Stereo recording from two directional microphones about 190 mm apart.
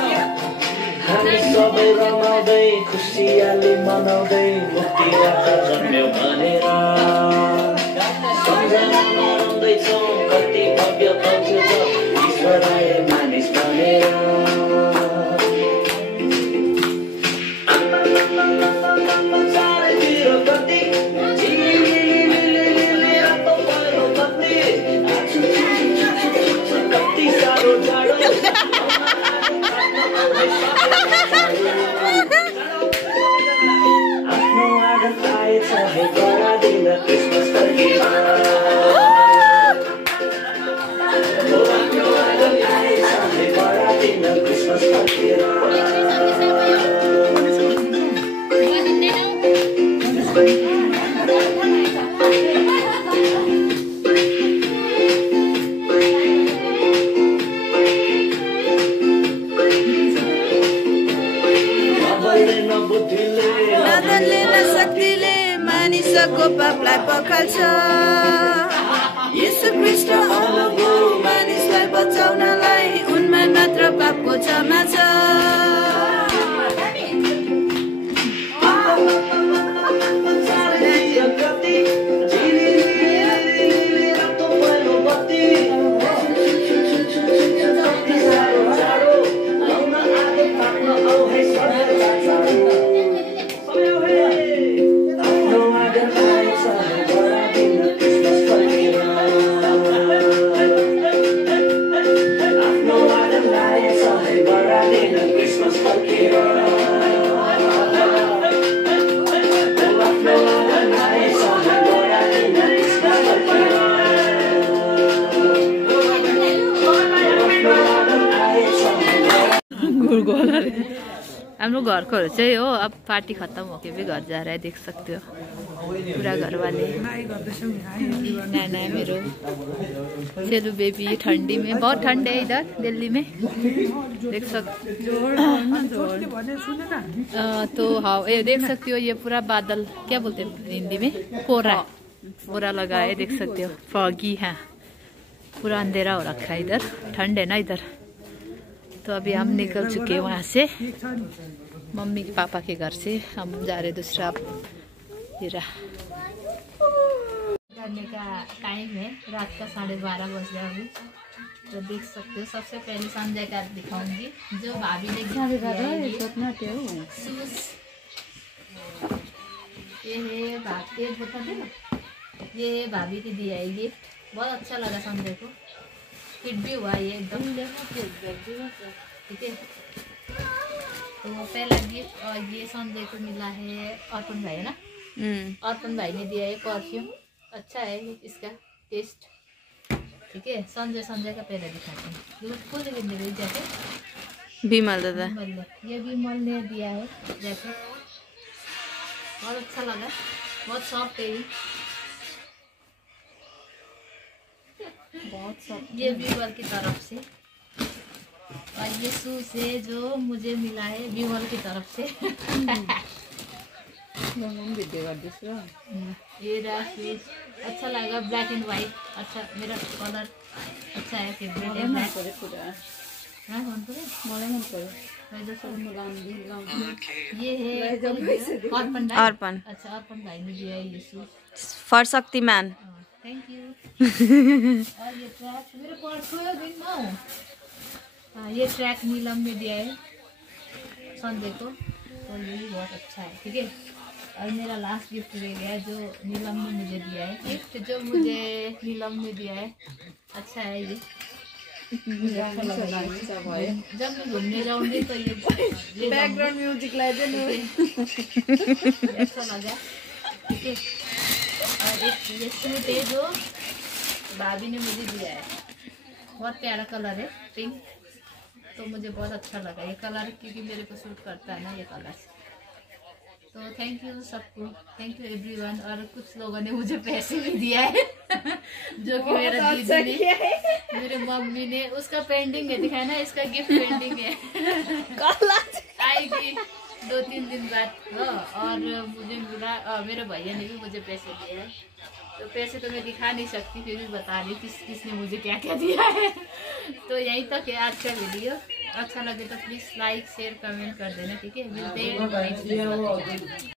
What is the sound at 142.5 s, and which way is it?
Speech, 10° right (ahead or behind).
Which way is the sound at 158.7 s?
35° right (ahead or behind).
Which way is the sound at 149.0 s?
15° right (ahead or behind).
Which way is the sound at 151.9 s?
15° right (ahead or behind).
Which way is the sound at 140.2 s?
25° right (ahead or behind).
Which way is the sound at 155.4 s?
25° right (ahead or behind).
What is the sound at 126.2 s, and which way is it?
Speech, 5° right (ahead or behind).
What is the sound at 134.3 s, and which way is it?
Speech, 5° right (ahead or behind).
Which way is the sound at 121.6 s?
10° right (ahead or behind).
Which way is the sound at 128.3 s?
30° right (ahead or behind).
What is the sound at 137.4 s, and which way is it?
A woman's voice, 25° right (ahead or behind).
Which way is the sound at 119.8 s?
5° left (ahead or behind).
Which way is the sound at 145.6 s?
Centre (ahead or behind).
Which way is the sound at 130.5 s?
30° right (ahead or behind).